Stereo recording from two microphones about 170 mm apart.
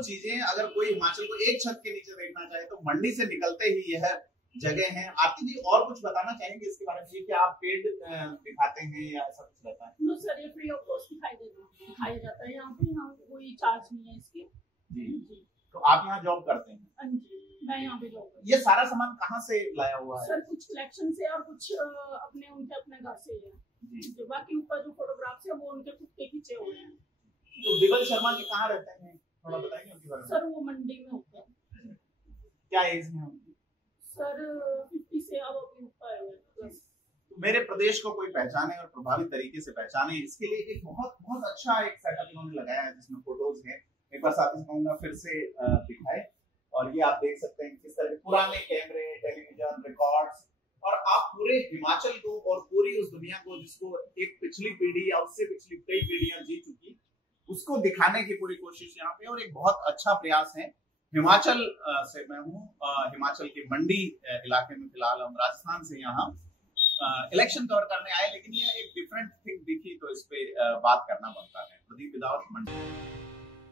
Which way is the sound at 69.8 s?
5° right (ahead or behind).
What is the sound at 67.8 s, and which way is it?
Speech, 10° right (ahead or behind).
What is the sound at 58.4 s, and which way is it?
Speech, 10° right (ahead or behind).